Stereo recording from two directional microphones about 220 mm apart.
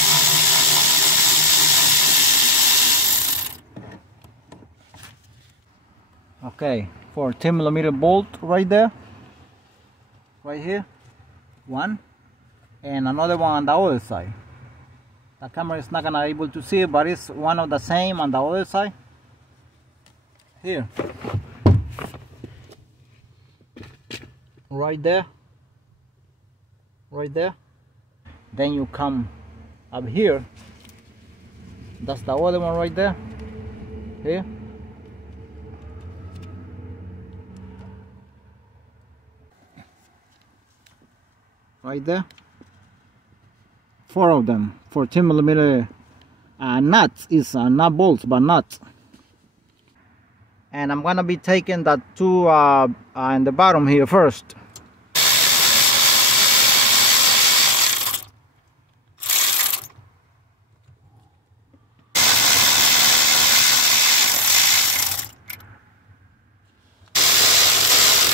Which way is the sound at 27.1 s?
25° right (ahead or behind).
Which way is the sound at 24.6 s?
25° right (ahead or behind).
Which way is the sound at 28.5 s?
10° right (ahead or behind).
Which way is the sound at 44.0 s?
20° right (ahead or behind).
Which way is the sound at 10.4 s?
10° right (ahead or behind).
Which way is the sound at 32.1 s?
10° right (ahead or behind).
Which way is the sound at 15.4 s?
10° right (ahead or behind).